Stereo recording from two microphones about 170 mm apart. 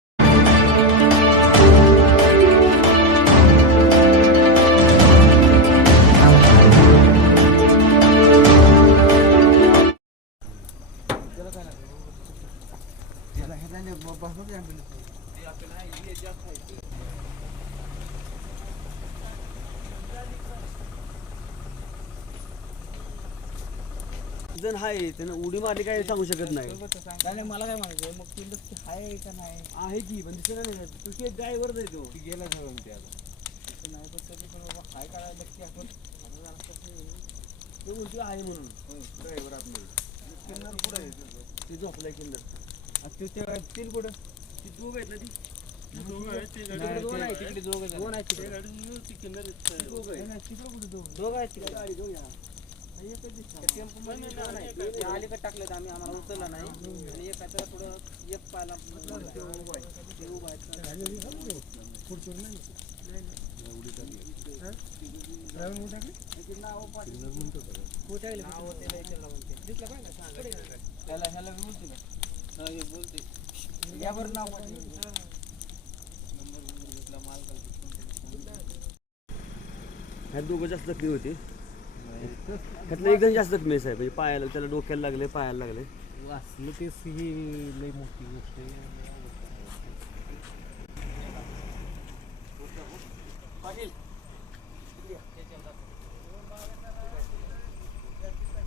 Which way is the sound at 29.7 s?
65° left (ahead or behind).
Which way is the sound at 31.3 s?
50° left (ahead or behind).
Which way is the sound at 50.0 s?
70° left (ahead or behind).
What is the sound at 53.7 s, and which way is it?
Speech, 55° left (ahead or behind).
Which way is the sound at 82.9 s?
40° left (ahead or behind).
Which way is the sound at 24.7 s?
15° left (ahead or behind).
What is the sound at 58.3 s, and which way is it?
Speech, 70° left (ahead or behind).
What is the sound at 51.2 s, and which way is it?
Speech, 55° left (ahead or behind).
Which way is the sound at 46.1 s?
45° left (ahead or behind).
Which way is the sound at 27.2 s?
35° left (ahead or behind).